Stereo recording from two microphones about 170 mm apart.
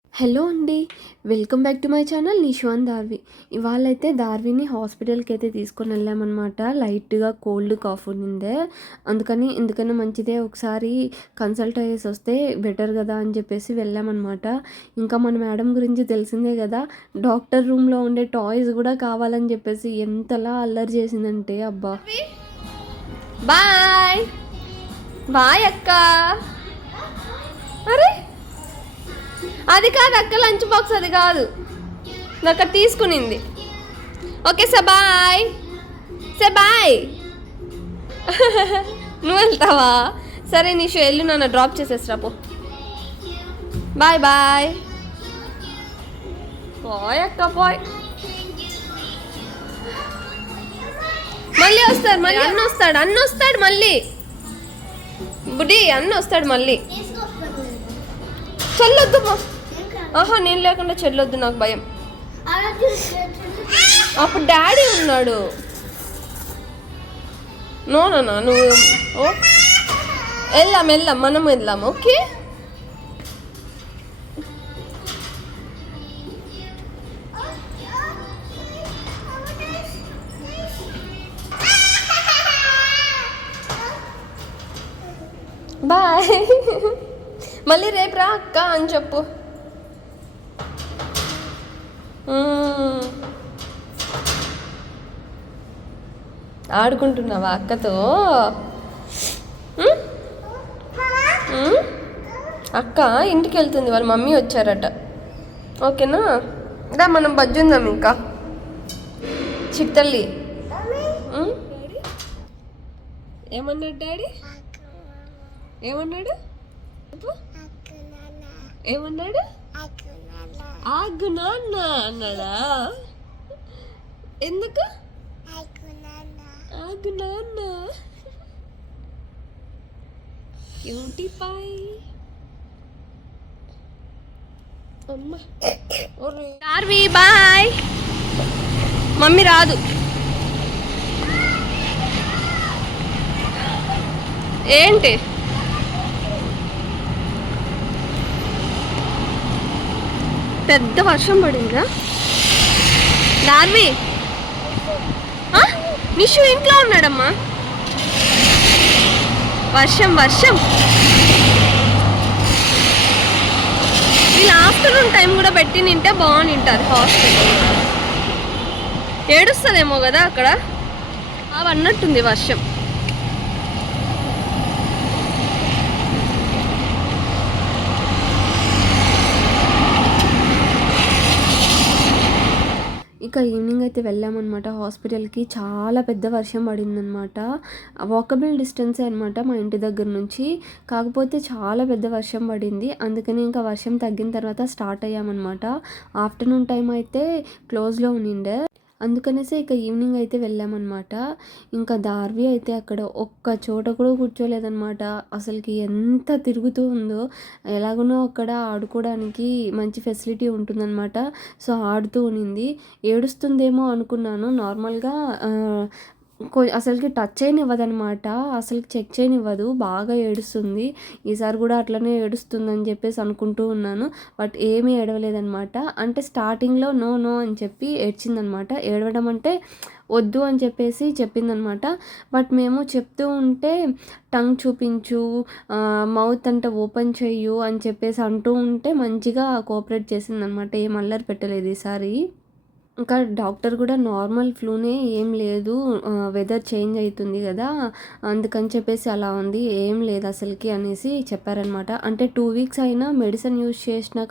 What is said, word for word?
Hello అండి. Welcome back to my channel Nishu and Darvi. ఇవాళైతే దార్విని హాస్పిటల్కి అయితే తీసుకొని వెళ్ళామన్నమాట. లైట్గా కోల్డ్ కాఫ్ ఉండిందే, అందుకని ఎందుకన్నా మంచిదే ఒకసారి కన్సల్ట్ అయ్యేసి వస్తే బెటర్ కదా అని చెప్పేసి వెళ్ళామన్నమాట. ఇంకా మన మేడం గురించి తెలిసిందే కదా, డాక్టర్ రూమ్లో ఉండే టాయ్స్ కూడా కావాలని చెప్పేసి ఎంతలా అల్లరి చేసిందంటే అబ్బా. బాయ్ బాయ్ అక్క. అరే అది కాదు అక్క, లంచ్ బాక్స్ అది కాదు, అక్కడ తీసుకునింది. Okay say bye, say bye. నువ్వు వెళ్తావా? సరే నిషు వెళ్ళు, నన్ను డ్రాప్ చేసేసి రాపో. Bye bye. పోయ్ అక్క పోయ్, మళ్ళీ వస్తాడు, మళ్ళీ అన్న వస్తాడు, అన్న వస్తాడు మళ్ళీ. బుడ్డి అన్న వస్తాడు మళ్ళీ. చెల్లొద్దు, ఆహా నేను లేకుండా చెల్లొద్దు, నాకు భయం. అప్పుడు డాడీ ఉన్నాడు. నోనా నువ్వు ఓ వెళ్దాం వెళ్దాం మనం వెళ్దాం. Okay bye. మళ్ళీ రేపు రా అక్క అని చెప్పు. ఆడుకుంటున్నావా అక్కతో? అక్క ఇంటికి వెళ్తుంది, వాళ్ళ మమ్మీ వచ్చారట. ఓకేనా, దా మనం బజ్జుందాం. ఇంకా చిట్టల్లి ఏమన్నాడు డాడీ? ఏమన్నాడు ఏమన్నాడు? ఆగు నాన్న అన్నాడా? ఎందుకు ఆగు నాన్న? క్యూటీ పాయ్ అమ్మ. దార్వి బాయ్. మమ్మీ రాదు. ఏంటి పెద్ద వర్షం పడిందా? దార్వి నిషు ఇంట్లో ఉన్నాడమ్మా. వర్షం వర్షం వీళ్ళు ఆఫ్టర్నూన్ టైం కూడా పెట్టి నింటే బాగుంది ఉంటుంది హాస్పిటల్. ఏడుస్తుందేమో కదా అక్కడ, అవి అన్నట్టుంది వర్షం. ఇక ఈవినింగ్ అయితే వెళ్ళామన్నమాట హాస్పిటల్కి. చాలా పెద్ద వర్షం పడిందనమాట. వాకబుల్ డిస్టెన్సే అనమాట మా ఇంటి దగ్గర నుంచి, కాకపోతే చాలా పెద్ద వర్షం పడింది. అందుకని ఇంకా వర్షం తగ్గిన తర్వాత స్టార్ట్ అయ్యామన్నమాట. ఆఫ్టర్నూన్ టైం అయితే క్లోజ్లో ఉండిండే, అందుకనేసి ఇక ఈవినింగ్ అయితే వెళ్ళామన్నమాట. ఇంకా దార్వి అయితే అక్కడ ఒక్క చోట కూడా కూర్చోలేదన్నమాట. అసలుకి ఎంత తిరుగుతూ ఉందో. ఎలాగనో అక్కడ ఆడుకోవడానికి మంచి ఫెసిలిటీ ఉంటుందన్నమాట. సో ఆడుతూ ఉన్నింది. ఏడుస్తుందేమో అనుకున్నాను. నార్మల్గా అసలుకి టచ్ చేయనివ్వదు అనమాట, అసలుకి చెక్ చేయనివ్వదు, బాగా ఏడుస్తుంది. ఈసారి కూడా అట్లనే ఏడుస్తుందని చెప్పేసి అనుకుంటూ ఉన్నాను, బట్ ఏమీ ఏడవలేదనమాట. అంటే స్టార్టింగ్లో నో నో అని చెప్పి ఏడ్చిందనమాట. ఏడవడం అంటే వద్దు అని చెప్పేసి చెప్పిందనమాట. బట్ మేము చెప్తూ ఉంటే టంగ్ చూపించు, మౌత్ అంటే ఓపెన్ చెయ్యు అని చెప్పేసి అంటూ ఉంటే మంచిగా కోఆపరేట్ చేసిందనమాట. ఏం అల్లరి పెట్టలేదు ఈసారి. ఇంకా డాక్టర్ కూడా నార్మల్ ఫ్లూనే, ఏం లేదు, వెదర్ చేంజ్ అవుతుంది కదా అందుకని చెప్పేసి అలా ఉంది, ఏం లేదు అసలుకి అనేసి చెప్పారనమాట. అంటే టూ వీక్స్ అయినా మెడిసిన్ యూజ్ చేసినాక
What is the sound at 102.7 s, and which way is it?
A woman's voice, 5° left (ahead or behind).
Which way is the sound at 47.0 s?
10° right (ahead or behind).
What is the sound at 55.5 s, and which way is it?
A woman's voice, centre (ahead or behind).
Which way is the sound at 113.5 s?
30° right (ahead or behind).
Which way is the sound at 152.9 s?
70° left (ahead or behind).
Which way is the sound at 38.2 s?
5° left (ahead or behind).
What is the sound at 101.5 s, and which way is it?
Babbling, centre (ahead or behind).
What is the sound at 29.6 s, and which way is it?
A woman's voice, 10° right (ahead or behind).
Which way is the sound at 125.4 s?
10° left (ahead or behind).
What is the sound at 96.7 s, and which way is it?
A woman's voice, 10° left (ahead or behind).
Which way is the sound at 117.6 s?
5° left (ahead or behind).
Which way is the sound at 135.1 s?
25° right (ahead or behind).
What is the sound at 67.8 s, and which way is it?
Speech, 10° left (ahead or behind).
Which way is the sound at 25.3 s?
10° right (ahead or behind).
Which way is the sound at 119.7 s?
5° left (ahead or behind).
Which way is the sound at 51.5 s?
Centre (ahead or behind).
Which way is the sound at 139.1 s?
15° left (ahead or behind).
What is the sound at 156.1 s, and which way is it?
Speech, 5° right (ahead or behind).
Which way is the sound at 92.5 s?
5° left (ahead or behind).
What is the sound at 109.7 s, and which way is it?
A woman's voice, centre (ahead or behind).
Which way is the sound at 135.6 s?
10° right (ahead or behind).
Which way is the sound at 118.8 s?
25° right (ahead or behind).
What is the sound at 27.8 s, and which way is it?
A woman's voice, 10° right (ahead or behind).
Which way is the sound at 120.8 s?
25° right (ahead or behind).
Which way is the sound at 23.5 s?
5° right (ahead or behind).